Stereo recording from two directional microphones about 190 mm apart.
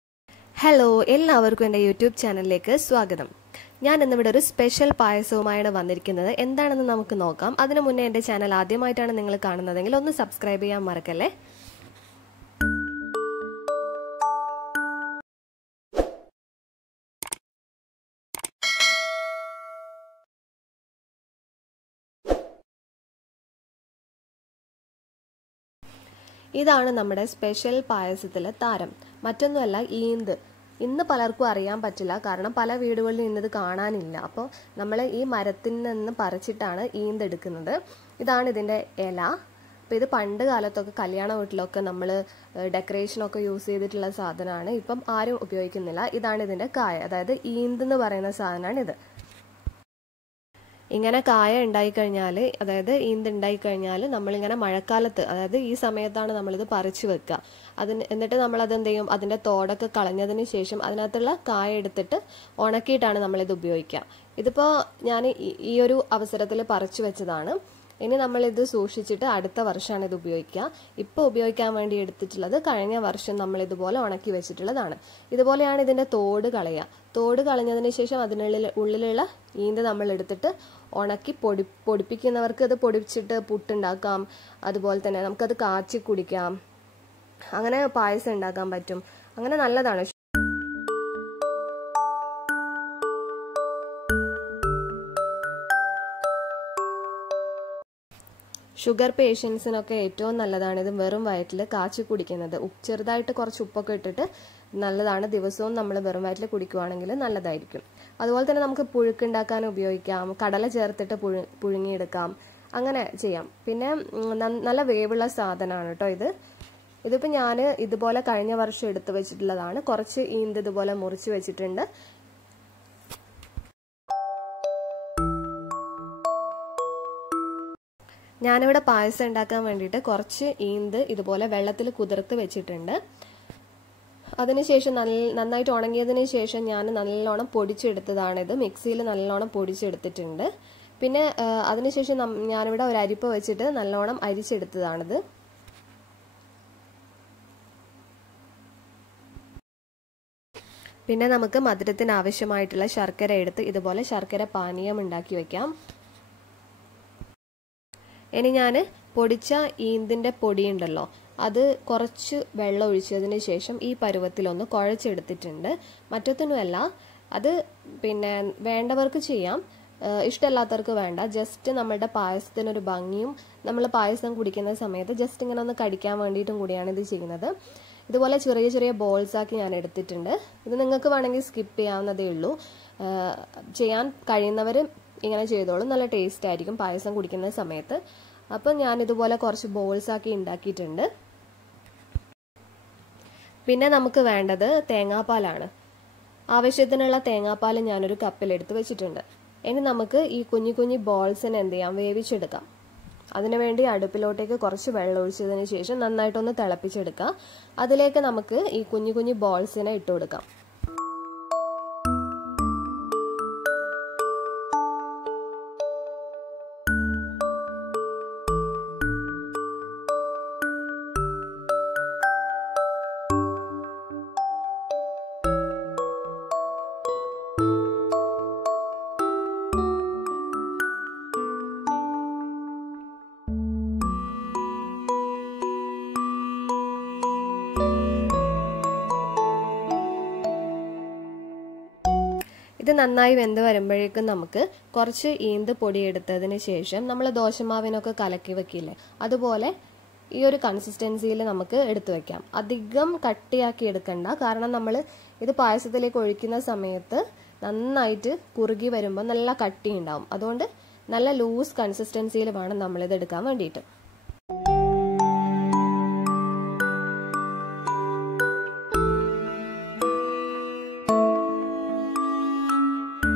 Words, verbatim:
Hello, എല്ലാവർക്കും എൻ്റെ YouTube ചാനലിലേക്ക് സ്വാഗതം. ഞാൻ ഇന്നിവിടെ ഒരു സ്പെഷ്യൽ പായസവുമായാണ് വന്നിരിക്കുന്നത്. എന്താണെന്ന് നമുക്ക് നോക്കാം. അതിനു മുന്നേ എൻ്റെ ചാനൽ ആദ്യമായിട്ടാണ് നിങ്ങൾ കാണുന്നതെങ്കിൽ ഒന്ന് സബ്സ്ക്രൈബ് ചെയ്യാൻ മറക്കല്ലേ. ഇതാണ് നമ്മുടെ സ്പെഷ്യൽ പായസത്തിലെ താരം, മറ്റൊന്നുമല്ല ഈന്ത്. ഇന്ന് പലർക്കും അറിയാൻ പറ്റില്ല, കാരണം പല വീടുകളിലും ഇന്നത് കാണാനില്ല. അപ്പോൾ നമ്മൾ ഈ മരത്തിൽ നിന്ന് പറിച്ചിട്ടാണ് ഈന്ത് എടുക്കുന്നത്. ഇതാണ് ഇതിൻ്റെ ഇല. അപ്പോൾ ഇത് പണ്ട് കാലത്തൊക്കെ കല്യാണ വീട്ടിലൊക്കെ നമ്മൾ ഡെക്കറേഷനൊക്കെ യൂസ് ചെയ്തിട്ടുള്ള സാധനമാണ്. ഇപ്പം ആരും ഉപയോഗിക്കുന്നില്ല. ഇതാണ് ഇതിൻ്റെ കായ, അതായത് ഈന്ത് എന്ന് പറയുന്ന സാധനമാണിത്. ഇങ്ങനെ കായ ഉണ്ടായിക്കഴിഞ്ഞാൽ, അതായത് ഈന്ത് ഉണ്ടായിക്കഴിഞ്ഞാൽ നമ്മളിങ്ങനെ മഴക്കാലത്ത്, അതായത് ഈ സമയത്താണ് നമ്മളിത് പറിച്ചു വെക്കുക. അതിന് എന്നിട്ട് നമ്മളത് എന്ത് ചെയ്യും, അതിൻ്റെ തോടൊക്കെ കളഞ്ഞതിന് ശേഷം അതിനകത്തുള്ള കായ എടുത്തിട്ട് ഉണക്കിയിട്ടാണ് നമ്മളിത് ഉപയോഗിക്കുക. ഇതിപ്പോൾ ഞാൻ ഈ ഒരു അവസരത്തിൽ പറിച്ചു വെച്ചതാണ്. ഇനി നമ്മളിത് സൂക്ഷിച്ചിട്ട് അടുത്ത വർഷമാണ് ഇത് ഉപയോഗിക്കുക. ഇപ്പോൾ ഉപയോഗിക്കാൻ വേണ്ടി എടുത്തിട്ടുള്ളത് കഴിഞ്ഞ വർഷം നമ്മളിതുപോലെ ഉണക്കി വെച്ചിട്ടുള്ളതാണ്. ഇതുപോലെയാണ് ഇതിൻ്റെ തോട് കളയുക. തോട് കളഞ്ഞതിന് ശേഷം അതിനുള്ളിൽ ഉള്ളിലുള്ള ഈന്ത് നമ്മൾ എടുത്തിട്ട് ഉണക്കി പൊടി പൊടിപ്പിക്കുന്നവർക്ക് അത് പൊടിപ്പിച്ചിട്ട് പുട്ടുണ്ടാക്കാം. അതുപോലെ തന്നെ നമുക്കത് കാച്ചി കുടിക്കാം, അങ്ങനെ പായസം ഉണ്ടാക്കാൻ പറ്റും. അങ്ങനെ നല്ലതാണ്. ഷുഗർ പേഷ്യൻസിനൊക്കെ ഏറ്റവും നല്ലതാണ് ഇത് വെറും വയറ്റിൽ കാച്ചി കുടിക്കുന്നത്. ചെറുതായിട്ട് കുറച്ച് ഉപ്പൊക്കെ ഇട്ടിട്ട് നല്ലതാണ്. ദിവസവും നമ്മൾ വെറും വയറ്റിൽ കുടിക്കുവാണെങ്കിൽ നല്ലതായിരിക്കും. അതുപോലെ തന്നെ നമുക്ക് പുഴുക്കുണ്ടാക്കാൻ ഉപയോഗിക്കാം. കടല ചേർത്തിട്ട് പുഴു പുഴുങ്ങിയെടുക്കാം അങ്ങനെ ചെയ്യാം. പിന്നെ നല്ല വേവുള്ള സാധനമാണ് കേട്ടോ ഇത്. ഇതിപ്പോൾ ഞാൻ ഇതുപോലെ കഴിഞ്ഞ വർഷം എടുത്തു വെച്ചിട്ടുള്ളതാണ്. കുറച്ച് ഈന്ത് ഇതുപോലെ മുറിച്ച് വെച്ചിട്ടുണ്ട്. ഞാനിവിടെ പായസം ഉണ്ടാക്കാൻ വേണ്ടിയിട്ട് കുറച്ച് ഈന്ത് ഇതുപോലെ വെള്ളത്തിൽ കുതിർത്ത് വെച്ചിട്ടുണ്ട്. അതിനുശേഷം നല്ല നന്നായിട്ട് ഉണങ്ങിയതിന് ശേഷം ഞാൻ നല്ലോണം പൊടിച്ചെടുത്തതാണിത്. മിക്സിയിൽ നല്ലോണം പൊടിച്ചെടുത്തിട്ടുണ്ട്. പിന്നെ അതിനുശേഷം ഞാനിവിടെ ഒരു അരിപ്പ വെച്ചിട്ട് നല്ലോണം അരിച്ചെടുത്തതാണിത്. പിന്നെ നമുക്ക് മധുരത്തിന് ആവശ്യമായിട്ടുള്ള ശർക്കര എടുത്ത് ഇതുപോലെ ശർക്കര പാനീയം ഉണ്ടാക്കി വെക്കാം. ഇനി ഞാൻ പൊടിച്ച ഈന്തിൻ്റെ പൊടിയുണ്ടല്ലോ, അത് കുറച്ച് വെള്ളം ഒഴിച്ചതിന് ശേഷം ഈ പരുവത്തിലൊന്ന് കുഴച്ചെടുത്തിട്ടുണ്ട്. മറ്റൊന്നുമല്ല, അത് പിന്നെ വേണ്ടവർക്ക് ചെയ്യാം, ഇഷ്ടമല്ലാത്തവർക്ക് വേണ്ട. ജസ്റ്റ് നമ്മളുടെ പായസത്തിനൊരു ഭംഗിയും നമ്മൾ പായസം കുടിക്കുന്ന സമയത്ത് ജസ്റ്റ് ഇങ്ങനെ ഒന്ന് കടിക്കാൻ വേണ്ടിയിട്ടും കൂടിയാണ് ഇത് ചെയ്യുന്നത്. ഇതുപോലെ ചെറിയ ചെറിയ ബോൾസ് ആക്കി ഞാൻ എടുത്തിട്ടുണ്ട്. ഇത് നിങ്ങൾക്ക് വേണമെങ്കിൽ സ്കിപ്പ് ചെയ്യാവുന്നതേ ഉള്ളൂ. ചെയ്യാൻ കഴിയുന്നവർ ഇങ്ങനെ ചെയ്തോളും. നല്ല ടേസ്റ്റ് ആയിരിക്കും പായസം കുടിക്കുന്ന സമയത്ത്. അപ്പം ഞാനിതുപോലെ കുറച്ച് ബോൾസ് ആക്കി ഉണ്ടാക്കിയിട്ടുണ്ട്. പിന്നെ നമുക്ക് വേണ്ടത് തേങ്ങാപ്പാലാണ്. ആവശ്യത്തിനുള്ള തേങ്ങാപ്പാൽ ഞാനൊരു കപ്പിലെടുത്ത് വെച്ചിട്ടുണ്ട്. ഇനി നമുക്ക് ഈ കുഞ്ഞു കുഞ്ഞു ബോൾസിനെ എന്ത് ചെയ്യാം, വേവിച്ചെടുക്കാം. അതിനുവേണ്ടി അടുപ്പിലോട്ടേക്ക് കുറച്ച് വെള്ളം ഒഴിച്ചതിന് ശേഷം നന്നായിട്ടൊന്ന് തിളപ്പിച്ചെടുക്കാം. അതിലേക്ക് നമുക്ക് ഈ കുഞ്ഞു കുഞ്ഞു ബോൾസിനെ ഇട്ട് കൊടുക്കാം. ഇത് നന്നായി വെന്ത് വരുമ്പോഴേക്കും നമുക്ക് കുറച്ച് ഈന്ത് പൊടിയെടുത്തതിന് ശേഷം നമ്മൾ ദോശമാവിനൊക്കെ കലക്കി വെക്കില്ലേ, അതുപോലെ ഈ ഒരു കൺസിസ്റ്റൻസിയിൽ നമുക്ക് എടുത്തു വെക്കാം. അധികം കട്ടിയാക്കി എടുക്കണ്ട, കാരണം നമ്മൾ ഇത് പായസത്തിലേക്ക് ഒഴിക്കുന്ന സമയത്ത് നന്നായിട്ട് കുറുകി വരുമ്പോൾ നല്ല കട്ടി ഉണ്ടാവും. അതുകൊണ്ട് നല്ല ലൂസ് കൺസിസ്റ്റൻസിയിൽ വേണം നമ്മളിത് എടുക്കാൻ വേണ്ടിയിട്ട്.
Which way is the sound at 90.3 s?
Centre (ahead or behind).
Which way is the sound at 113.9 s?
Centre (ahead or behind).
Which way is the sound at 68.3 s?
25° left (ahead or behind).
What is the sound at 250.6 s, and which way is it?
A woman's voice, 25° left (ahead or behind).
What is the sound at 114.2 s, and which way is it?
A woman's voice, 15° left (ahead or behind).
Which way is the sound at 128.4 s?
45° left (ahead or behind).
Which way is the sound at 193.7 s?
40° left (ahead or behind).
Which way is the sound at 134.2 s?
30° left (ahead or behind).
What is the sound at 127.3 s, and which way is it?
Ding, centre (ahead or behind).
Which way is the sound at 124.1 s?
Centre (ahead or behind).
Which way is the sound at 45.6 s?
15° left (ahead or behind).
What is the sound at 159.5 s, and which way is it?
A woman's voice, 35° left (ahead or behind).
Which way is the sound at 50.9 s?
45° left (ahead or behind).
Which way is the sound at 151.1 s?
45° left (ahead or behind).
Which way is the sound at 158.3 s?
40° left (ahead or behind).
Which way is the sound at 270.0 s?
Centre (ahead or behind).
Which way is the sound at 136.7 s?
25° left (ahead or behind).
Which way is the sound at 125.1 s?
Centre (ahead or behind).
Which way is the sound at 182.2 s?
20° left (ahead or behind).